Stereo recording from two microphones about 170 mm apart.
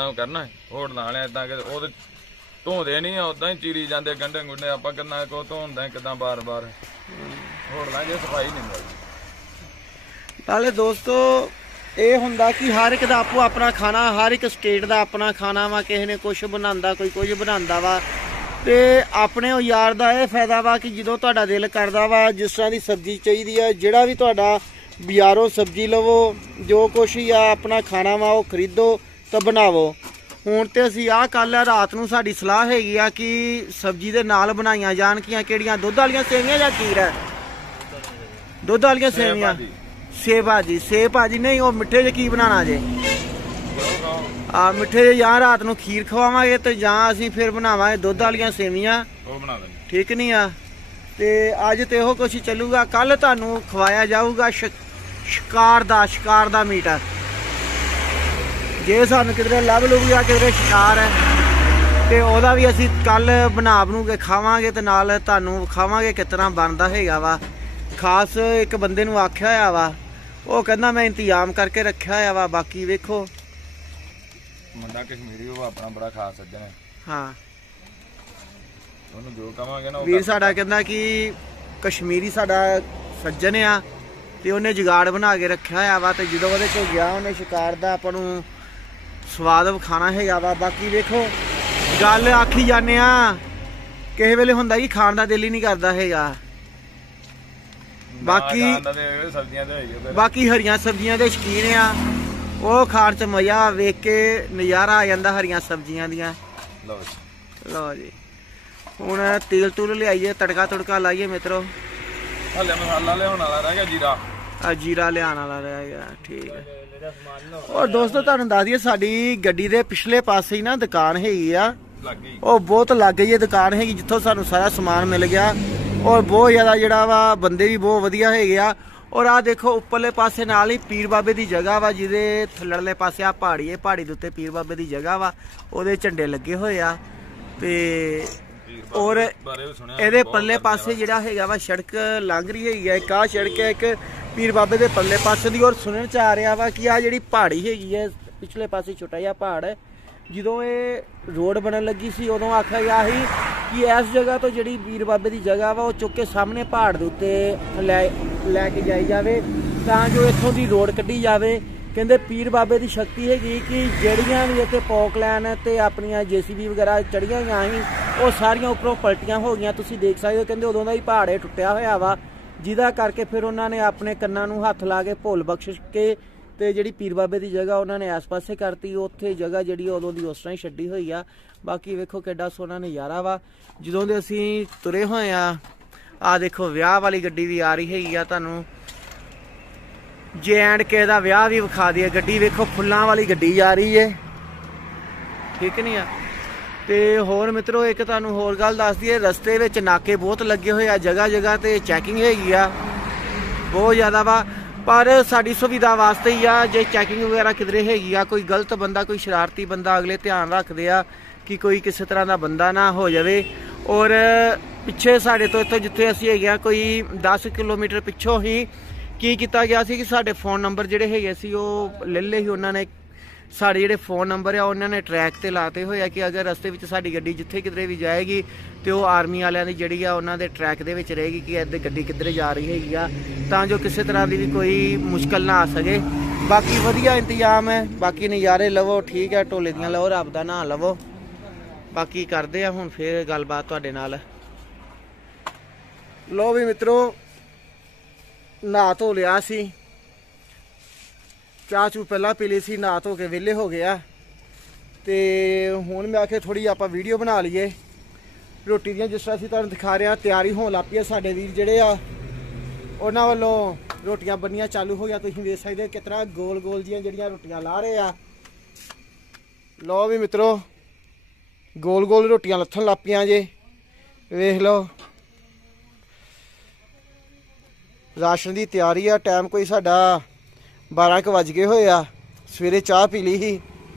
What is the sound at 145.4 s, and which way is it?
Speech, 5° right (ahead or behind).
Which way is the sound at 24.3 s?
5° right (ahead or behind).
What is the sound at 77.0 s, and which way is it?
Speech, 5° left (ahead or behind).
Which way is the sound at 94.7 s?
5° right (ahead or behind).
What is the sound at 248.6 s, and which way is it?
Speech, 5° left (ahead or behind).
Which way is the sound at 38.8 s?
5° right (ahead or behind).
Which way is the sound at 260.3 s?
25° left (ahead or behind).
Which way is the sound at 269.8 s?
Centre (ahead or behind).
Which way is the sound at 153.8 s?
5° right (ahead or behind).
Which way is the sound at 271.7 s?
Centre (ahead or behind).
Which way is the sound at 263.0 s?
25° left (ahead or behind).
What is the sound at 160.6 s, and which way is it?
Speech, 10° right (ahead or behind).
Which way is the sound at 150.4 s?
10° left (ahead or behind).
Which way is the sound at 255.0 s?
5° left (ahead or behind).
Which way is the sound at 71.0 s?
10° right (ahead or behind).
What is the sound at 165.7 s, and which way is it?
A man's voice, 10° right (ahead or behind).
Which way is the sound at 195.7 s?
25° right (ahead or behind).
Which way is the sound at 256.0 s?
5° right (ahead or behind).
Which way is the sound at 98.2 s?
10° right (ahead or behind).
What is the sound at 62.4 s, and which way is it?
Speech, 5° right (ahead or behind).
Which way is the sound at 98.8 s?
30° right (ahead or behind).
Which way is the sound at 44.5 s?
5° right (ahead or behind).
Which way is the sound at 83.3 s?
5° right (ahead or behind).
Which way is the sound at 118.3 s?
15° right (ahead or behind).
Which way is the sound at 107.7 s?
10° left (ahead or behind).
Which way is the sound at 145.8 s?
25° right (ahead or behind).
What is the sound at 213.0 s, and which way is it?
Speech, 5° right (ahead or behind).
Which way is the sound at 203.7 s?
Centre (ahead or behind).